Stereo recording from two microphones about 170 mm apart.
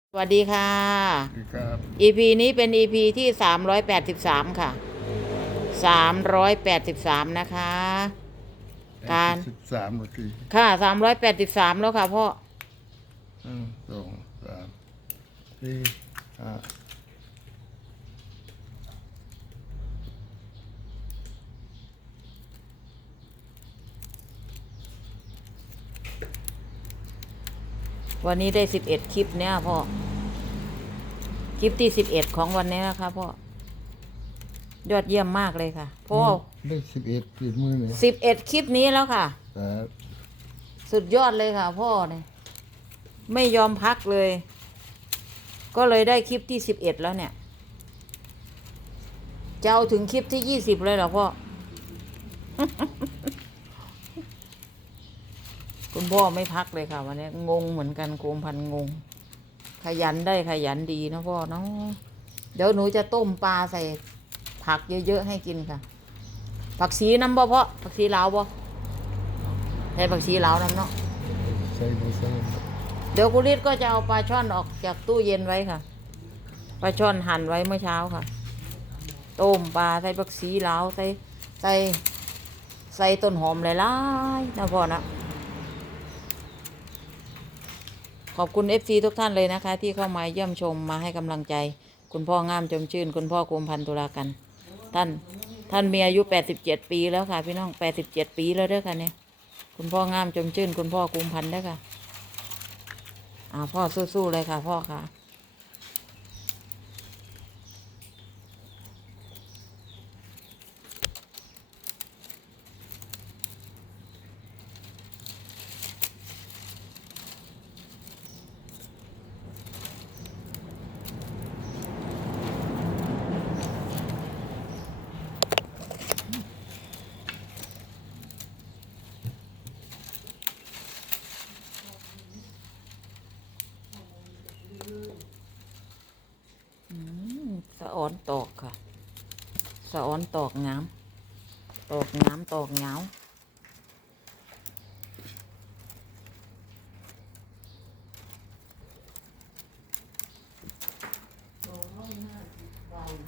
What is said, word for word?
สวัสดีค่ะ อี พี นี้เป็น อี พี ที่สามร้อยแปดสิบสามค่ะสามร้อยแปดสิบสามนะคะการสิบสามนาทีค่ะสามร้อยแปดสิบสามแล้วค่ะพ่อหนึ่งสองสามสี่ห้าวันนี้ได้สิบเอ็ดคลิปเนี่ยพ่อคลิปที่สิบเอ็ดของวันนี้นะคะพ่อยอดเยี่ยมมากเลยค่ะพ่อได้สิบเอ็ดคลิปมือเลยสิบเอ็ดคลิปนี้แล้วค่ะสุดยอดเลยค่ะพ่อเนี่ยไม่ยอมพักเลยก็เลยได้คลิปที่สิบเอ็ดแล้วเนี่ยจะเอาถึงคลิปที่ยี่สิบเลยเหรอพ่อ คุณพ่อไม่พักเลยค่ะวันนี้งงเหมือนกันโกมพันงงขยันได้ขยันดีนะพ่อเนาะเดี๋ยวหนูจะต้มปลาใส่ผักเยอะๆให้กินค่ะผักชีน้ำบ่พ่อผักชีลาวบ่ใส่ผักชีลาวน้ำเนาะใส่ใส่เดี๋ยวกุลิศก็จะเอาปลาช่อนออกจากตู้เย็นไว้ค่ะปลาช่อนหั่นไว้เมื่อเช้าค่ะต้มปลาใส่ผักชีลาวใส่ใส่ใส่ต้นหอมหลายๆนะพ่อนะขอบคุณ เอฟ ซี ทุกท่านเลยนะคะที่เข้ามาเยี่ยมชมมาให้กำลังใจคุณพ่องามจมชื่นคุณพ่อโกมพันตุลากันท่านท่านมีอายุแปดสิบเจ็ดปีแล้วค่ะพี่น้องแปดสิบเจ็ดปีแล้วเด้อค่ะเนี่ยคุณพ่องามจมชื่นคุณพ่อโกมพันได้ค่ะอ่าพ่อสู้ๆเลยค่ะพ่อค่ะสะอ้อนตอกค่ะสะอ้อนตอกงามตอกงามตอกเหงา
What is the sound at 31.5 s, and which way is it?
Speech, 10° right (ahead or behind).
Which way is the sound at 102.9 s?
5° right (ahead or behind).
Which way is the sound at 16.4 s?
20° left (ahead or behind).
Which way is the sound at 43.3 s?
10° right (ahead or behind).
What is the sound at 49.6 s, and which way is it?
Speech, 20° right (ahead or behind).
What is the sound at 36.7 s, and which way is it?
Speech, 35° left (ahead or behind).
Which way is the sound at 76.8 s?
10° right (ahead or behind).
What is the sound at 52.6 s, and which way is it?
Chicken, 10° right (ahead or behind).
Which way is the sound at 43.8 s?
15° right (ahead or behind).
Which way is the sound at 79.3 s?
10° right (ahead or behind).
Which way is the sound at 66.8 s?
15° right (ahead or behind).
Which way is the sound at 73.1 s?
20° right (ahead or behind).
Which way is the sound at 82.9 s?
15° right (ahead or behind).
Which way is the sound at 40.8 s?
25° right (ahead or behind).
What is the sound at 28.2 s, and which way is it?
Speech, 10° right (ahead or behind).